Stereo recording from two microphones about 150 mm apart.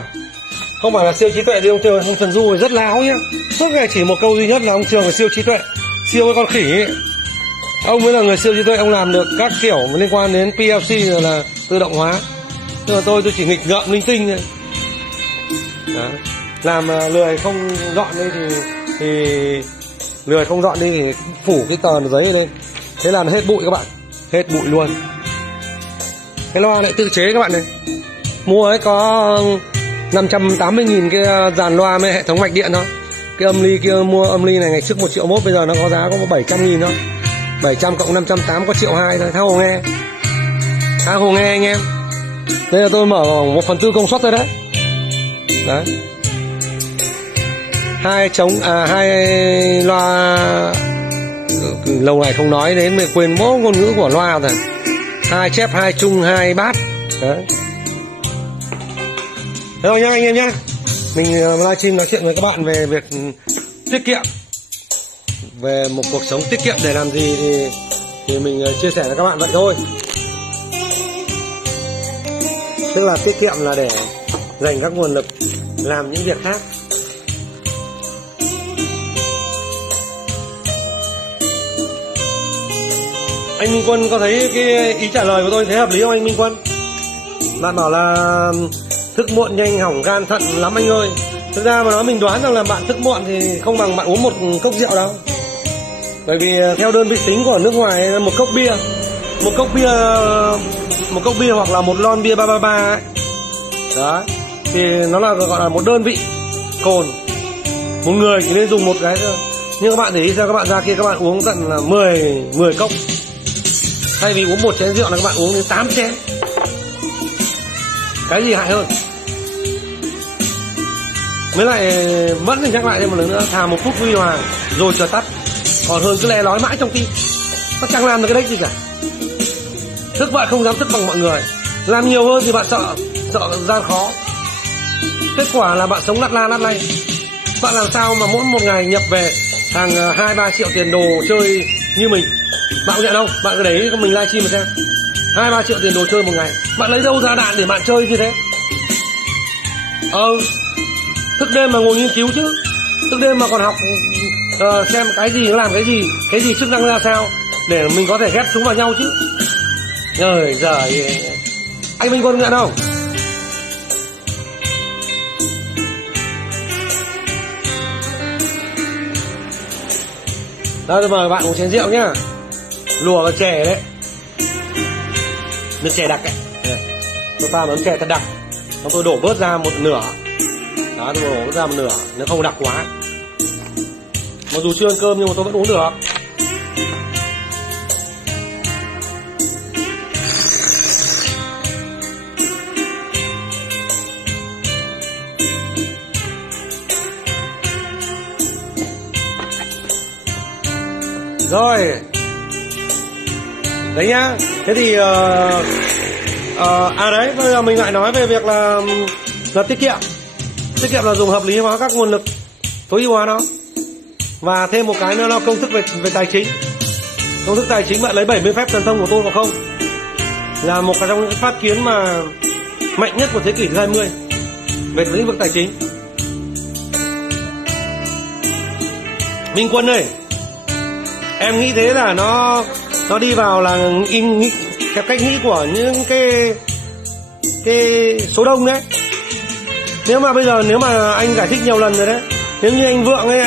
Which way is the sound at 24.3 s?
55° left (ahead or behind).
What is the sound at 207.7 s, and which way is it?
Speech, centre (ahead or behind).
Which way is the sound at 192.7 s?
50° left (ahead or behind).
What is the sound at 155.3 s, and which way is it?
Speech, 10° left (ahead or behind).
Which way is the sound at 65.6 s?
25° left (ahead or behind).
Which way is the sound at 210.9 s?
10° left (ahead or behind).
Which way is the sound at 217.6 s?
15° left (ahead or behind).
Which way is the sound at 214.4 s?
15° left (ahead or behind).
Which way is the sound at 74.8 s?
20° left (ahead or behind).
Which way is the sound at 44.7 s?
45° left (ahead or behind).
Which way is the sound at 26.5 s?
65° left (ahead or behind).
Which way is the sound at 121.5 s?
5° left (ahead or behind).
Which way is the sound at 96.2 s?
15° left (ahead or behind).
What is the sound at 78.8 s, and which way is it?
Music, 50° left (ahead or behind).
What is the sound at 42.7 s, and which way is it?
Speech, 25° left (ahead or behind).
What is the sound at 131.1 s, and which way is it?
Speech, 15° right (ahead or behind).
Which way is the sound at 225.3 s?
15° left (ahead or behind).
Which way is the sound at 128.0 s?
10° left (ahead or behind).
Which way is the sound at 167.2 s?
55° left (ahead or behind).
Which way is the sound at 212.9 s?
10° left (ahead or behind).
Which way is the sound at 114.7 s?
5° left (ahead or behind).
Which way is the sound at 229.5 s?
Centre (ahead or behind).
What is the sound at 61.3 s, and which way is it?
Speech, 90° left.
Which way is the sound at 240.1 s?
10° left (ahead or behind).